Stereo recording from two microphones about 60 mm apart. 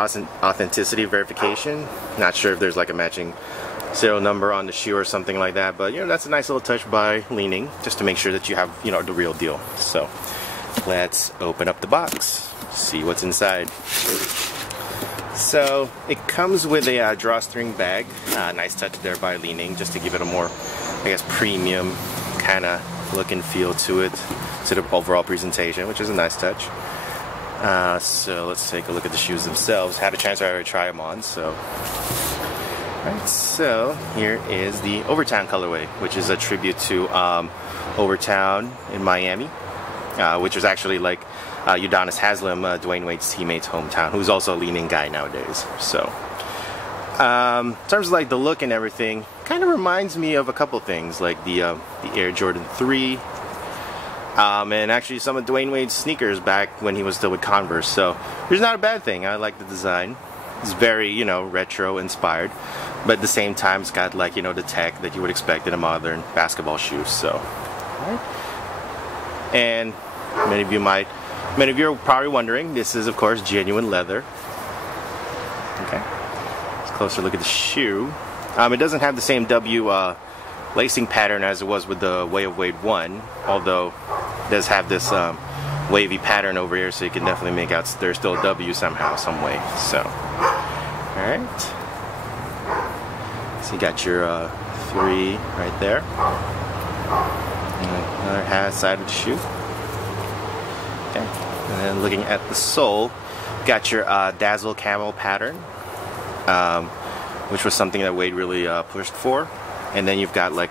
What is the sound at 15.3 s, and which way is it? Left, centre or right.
Speech, left.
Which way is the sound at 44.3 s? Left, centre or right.
Left.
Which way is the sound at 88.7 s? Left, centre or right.
Centre.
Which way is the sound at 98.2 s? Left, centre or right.
Left.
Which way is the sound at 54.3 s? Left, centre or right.
Left.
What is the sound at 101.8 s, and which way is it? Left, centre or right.
Speech, left.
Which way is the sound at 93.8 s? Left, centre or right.
Left.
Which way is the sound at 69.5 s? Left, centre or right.
Left.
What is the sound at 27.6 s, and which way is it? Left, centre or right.
Speech, left.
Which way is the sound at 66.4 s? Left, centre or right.
Left.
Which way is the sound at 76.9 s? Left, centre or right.
Centre.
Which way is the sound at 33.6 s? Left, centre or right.
Left.